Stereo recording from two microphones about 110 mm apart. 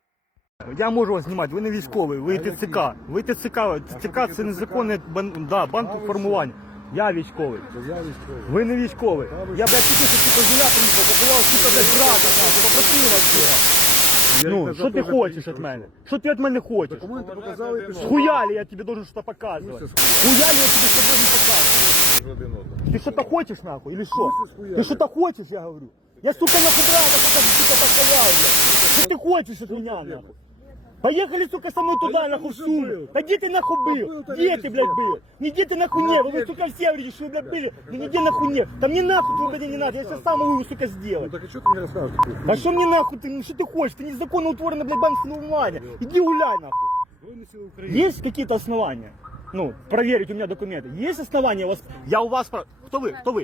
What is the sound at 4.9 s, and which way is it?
Speech, 5° left (ahead or behind).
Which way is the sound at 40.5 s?
60° right (ahead or behind).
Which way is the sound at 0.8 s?
15° left (ahead or behind).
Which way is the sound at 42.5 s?
70° right (ahead or behind).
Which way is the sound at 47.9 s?
60° right (ahead or behind).